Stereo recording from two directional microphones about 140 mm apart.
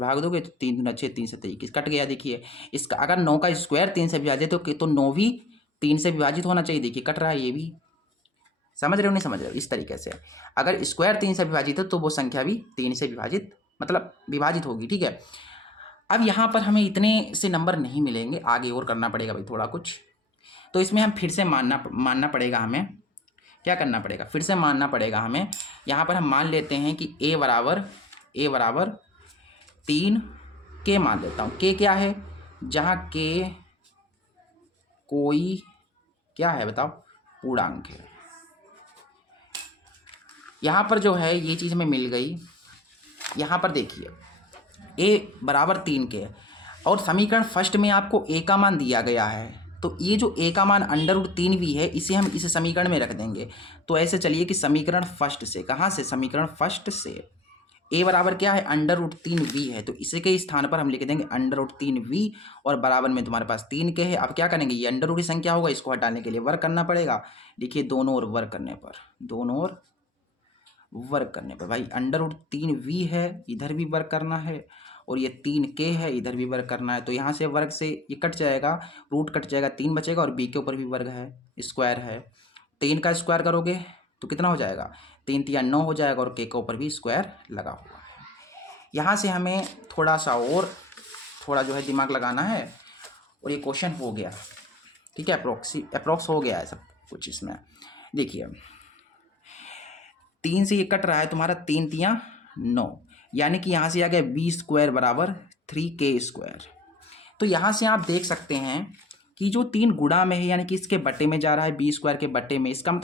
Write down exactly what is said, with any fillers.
भाग दोगे तो तीन दूना छः, तीन सत्तर इक्कीस, कट गया। देखिए इसका अगर नौ का स्क्वायर तीन से विभाजित हो तो नौ भी तीन से विभाजित होना चाहिए। देखिए कट रहा है ये भी, समझ रहे हो नहीं समझ रहे हो? इस तरीके से अगर स्क्वायर तीन से विभाजित है तो वो संख्या भी तीन से विभाजित मतलब विभाजित होगी। ठीक है, अब यहाँ पर हमें इतने से नंबर नहीं मिलेंगे, आगे और करना पड़ेगा भाई थोड़ा कुछ। तो इसमें हम फिर से मानना मानना पड़ेगा हमें, क्या करना पड़ेगा, फिर से मानना पड़ेगा हमें। यहाँ पर हम मान लेते हैं कि a बराबर a बराबर तीन k मान लेता हूँ। k क्या है, जहाँ k कोई क्या है बताओ, पूर्णांक है। यहाँ पर जो है ये चीज़ हमें मिल गई। यहाँ पर देखिए a बराबर तीन के और समीकरण फर्स्ट में आपको a का मान दिया गया है, तो ये जो a का मान अंडर रूट तीन भी है इसे हम इस समीकरण में रख देंगे। तो ऐसे चलिए कि समीकरण फर्स्ट से, कहाँ से, समीकरण फर्स्ट से a बराबर क्या है, अंडर रूट तीन वी है, तो इसे के स्थान पर हम लिख देंगे अंडर रूट तीन वी और बराबर में तुम्हारे पास तीन के है। अब क्या करेंगे, ये अंडर रूट की संख्या होगा, इसको हटाने के लिए वर्क करना पड़ेगा। देखिए दोनों ओर वर्क करने पर, दोनों ओर वर्क करने पर भाई अंडर रूट तीन वी है, इधर भी वर्क करना है और ये तीन के है, इधर भी वर्क करना है। तो यहाँ से वर्ग से ये कट जाएगा, रूट कट जाएगा, तीन बचेगा और बी के ऊपर भी वर्ग है, स्क्वायर है। तीन का स्क्वायर करोगे तो कितना हो जाएगा, तीन तिया नौ हो जाएगा और के के ऊपर भी स्क्वायर लगा हुआ है। यहाँ से हमें थोड़ा सा और थोड़ा जो है दिमाग लगाना है और ये क्वेश्चन हो गया। ठीक है, अप्रोक्सी अप्रोक्स हो गया है सब कुछ इसमें। देखिए तीन से ये कट रहा है तुम्हारा, तीन तिया नौ, यानी कि यहाँ से आ गया बी स्क्वायर बराबर थ्री के स्क्वायर। तो यहाँ से आप देख सकते हैं कि जो तीन गुणा में है यानी कि इसके बट्टे में जा रहा है, बी स्क्वायर के बट्टे में, इसका मतलब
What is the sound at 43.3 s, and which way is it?
Speech, 25° left (ahead or behind).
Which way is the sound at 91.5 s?
30° left (ahead or behind).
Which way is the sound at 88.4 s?
20° left (ahead or behind).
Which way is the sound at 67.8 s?
45° left (ahead or behind).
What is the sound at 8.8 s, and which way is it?
Speech, 25° left (ahead or behind).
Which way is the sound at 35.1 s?
40° left (ahead or behind).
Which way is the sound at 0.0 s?
45° left (ahead or behind).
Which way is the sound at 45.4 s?
40° left (ahead or behind).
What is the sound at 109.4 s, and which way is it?
Speech, 45° left (ahead or behind).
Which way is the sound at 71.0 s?
45° left (ahead or behind).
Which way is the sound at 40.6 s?
30° left (ahead or behind).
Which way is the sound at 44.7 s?
40° left (ahead or behind).